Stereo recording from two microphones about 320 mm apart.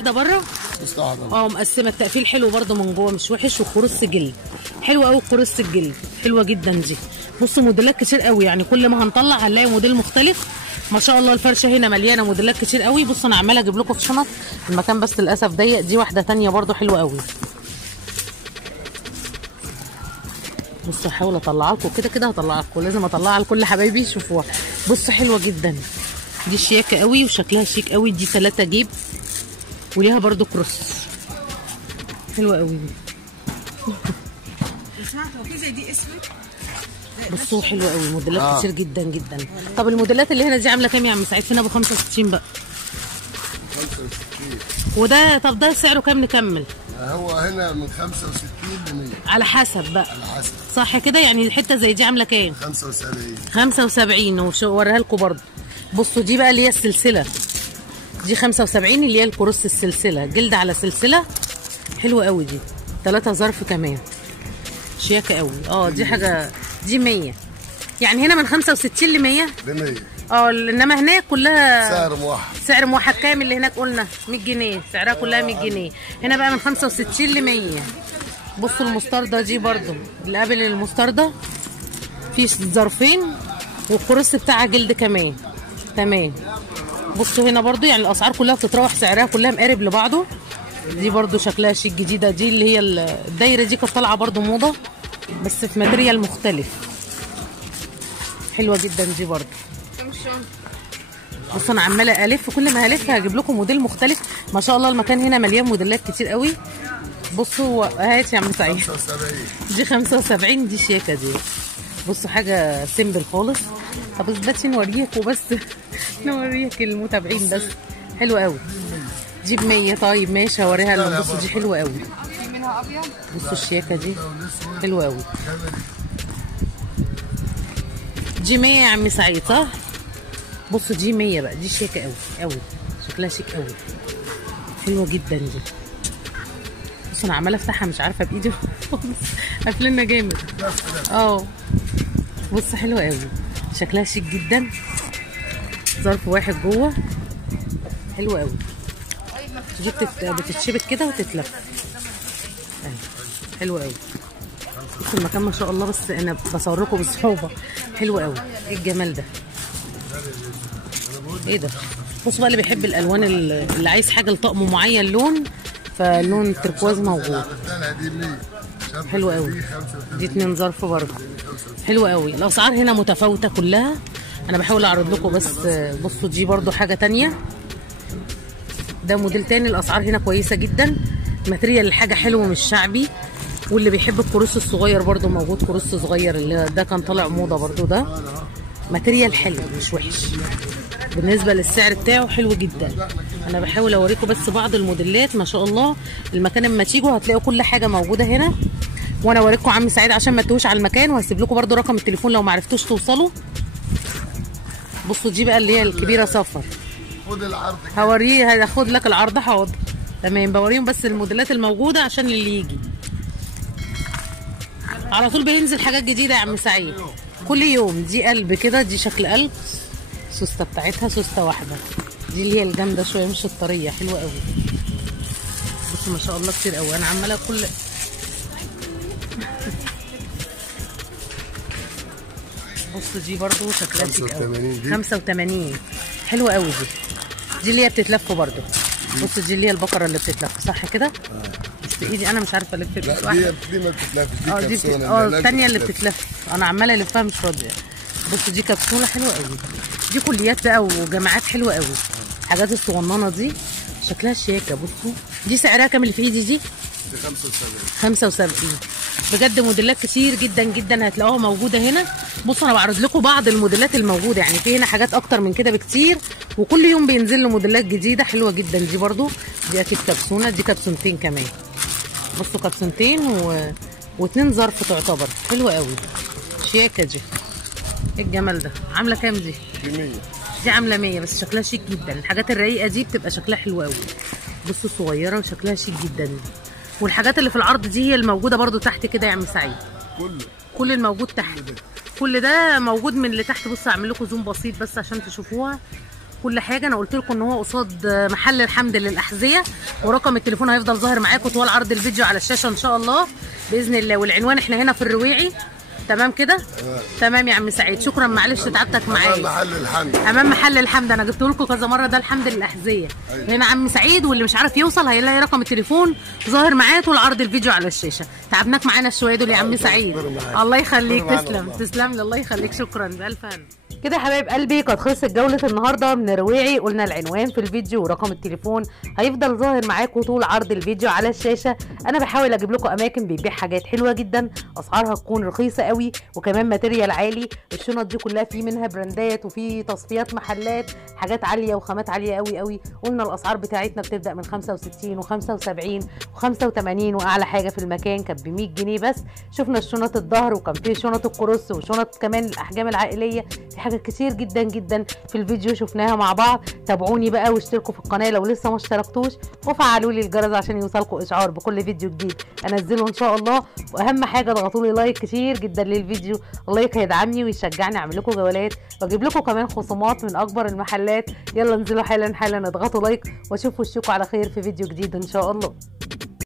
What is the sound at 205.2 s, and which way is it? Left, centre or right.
Speech, centre.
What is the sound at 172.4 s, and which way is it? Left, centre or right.
Speech, centre.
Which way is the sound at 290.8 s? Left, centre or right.
Centre.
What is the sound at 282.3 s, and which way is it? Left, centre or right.
Speech, centre.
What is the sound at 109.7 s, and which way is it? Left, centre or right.
Speech, right.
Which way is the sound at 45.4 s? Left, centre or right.
Right.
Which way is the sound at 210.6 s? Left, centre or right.
Right.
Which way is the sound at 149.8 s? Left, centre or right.
Centre.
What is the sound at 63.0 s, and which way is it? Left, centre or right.
Speech, centre.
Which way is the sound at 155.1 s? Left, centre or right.
Centre.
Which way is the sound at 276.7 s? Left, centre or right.
Centre.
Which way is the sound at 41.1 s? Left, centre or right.
Right.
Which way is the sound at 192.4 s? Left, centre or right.
Right.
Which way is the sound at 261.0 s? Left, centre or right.
Right.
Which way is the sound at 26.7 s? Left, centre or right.
Right.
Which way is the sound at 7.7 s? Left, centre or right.
Right.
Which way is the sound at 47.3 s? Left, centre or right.
Centre.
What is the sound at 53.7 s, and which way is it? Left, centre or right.
Speech, centre.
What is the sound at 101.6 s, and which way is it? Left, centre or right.
Speech, centre.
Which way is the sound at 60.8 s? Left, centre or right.
Right.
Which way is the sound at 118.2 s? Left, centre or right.
Centre.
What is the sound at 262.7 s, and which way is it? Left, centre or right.
Speech, centre.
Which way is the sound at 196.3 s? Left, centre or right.
Right.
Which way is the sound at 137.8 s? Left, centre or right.
Centre.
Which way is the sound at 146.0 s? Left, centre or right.
Centre.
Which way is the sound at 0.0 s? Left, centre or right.
Centre.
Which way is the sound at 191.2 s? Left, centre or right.
Right.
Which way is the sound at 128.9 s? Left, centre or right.
Right.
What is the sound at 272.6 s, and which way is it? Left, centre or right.
Speech, centre.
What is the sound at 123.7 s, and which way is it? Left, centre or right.
Speech, centre.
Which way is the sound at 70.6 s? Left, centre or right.
Centre.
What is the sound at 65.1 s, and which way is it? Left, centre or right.
Speech, right.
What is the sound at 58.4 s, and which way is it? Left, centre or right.
Speech, centre.